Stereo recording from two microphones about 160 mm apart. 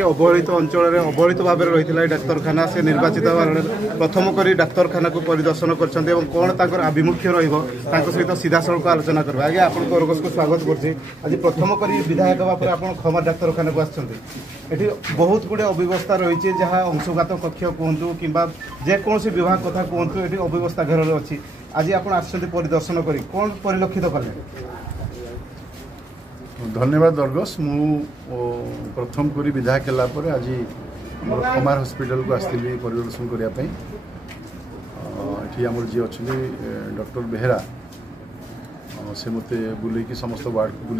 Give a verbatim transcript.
अवहेलित अंचल अवहेलित भाव रही है डाक्तखाना से निर्वाचित प्रथम करी डाक्तखाना को परिदर्शन कर कौन तर आभिमुख्य रहित सीधा सड़क आलोचना करवा। आगे आपको रोगस को स्वागत कर आज प्रथम करी विधायक भाव आप खमार डाक्तखाना को आसछन्ती। बहुत गुड़े अव्यवस्था रही जहाँ अंशुघात कक्ष कहतु कि जेकोसी विभाग कथा कहतु ये अव्यवस्था घेर अच्छी। आज आप परिदर्शन कर कौन परिलक्षित कले? धन्यवाद अर्गस। मु प्रथम करी विधायक लापर आज खमार हॉस्पिटल को आसती परिदर्शन करने आमर जी अच्छा डॉक्टर बेहेरा से मत बुले समस्त वार्ड को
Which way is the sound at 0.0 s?
5° right (ahead or behind).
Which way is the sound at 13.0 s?
20° right (ahead or behind).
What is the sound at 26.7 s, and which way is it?
Speech, centre (ahead or behind).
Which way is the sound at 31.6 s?
Centre (ahead or behind).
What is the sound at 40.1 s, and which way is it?
Speech, centre (ahead or behind).